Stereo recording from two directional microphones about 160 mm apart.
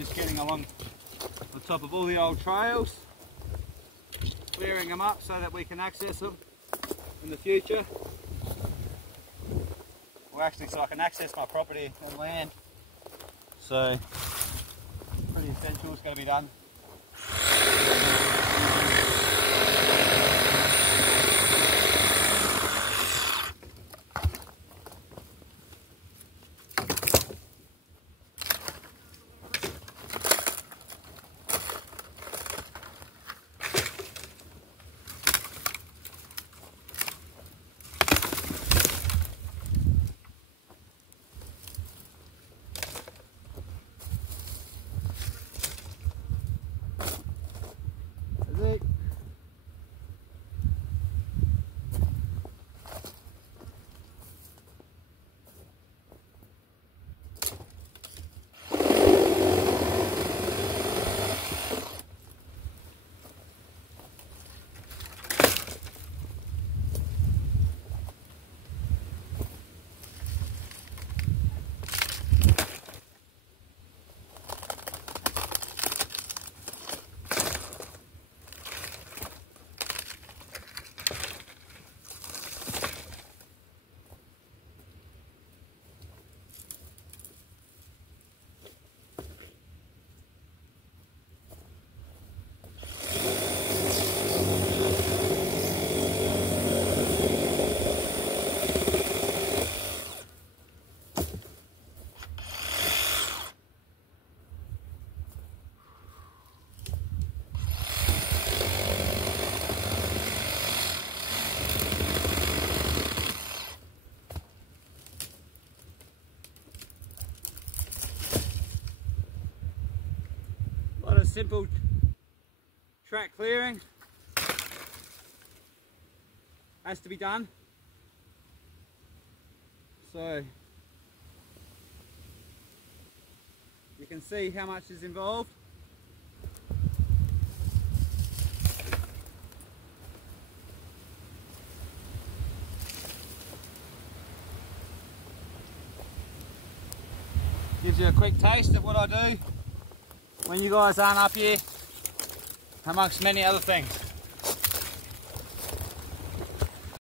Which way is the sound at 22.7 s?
20° right (ahead or behind).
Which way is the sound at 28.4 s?
20° right (ahead or behind).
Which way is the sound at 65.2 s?
5° right (ahead or behind).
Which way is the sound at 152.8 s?
30° right (ahead or behind).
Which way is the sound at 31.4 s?
25° right (ahead or behind).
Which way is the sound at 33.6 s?
5° right (ahead or behind).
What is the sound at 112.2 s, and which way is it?
Jackhammer, 25° right (ahead or behind).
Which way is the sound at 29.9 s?
20° right (ahead or behind).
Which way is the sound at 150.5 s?
20° right (ahead or behind).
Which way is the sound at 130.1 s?
25° right (ahead or behind).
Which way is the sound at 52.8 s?
25° right (ahead or behind).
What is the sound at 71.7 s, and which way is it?
Crushing, 15° right (ahead or behind).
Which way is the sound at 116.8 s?
10° right (ahead or behind).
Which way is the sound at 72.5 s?
5° right (ahead or behind).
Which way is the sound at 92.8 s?
25° right (ahead or behind).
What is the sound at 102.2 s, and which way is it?
Tools, 25° right (ahead or behind).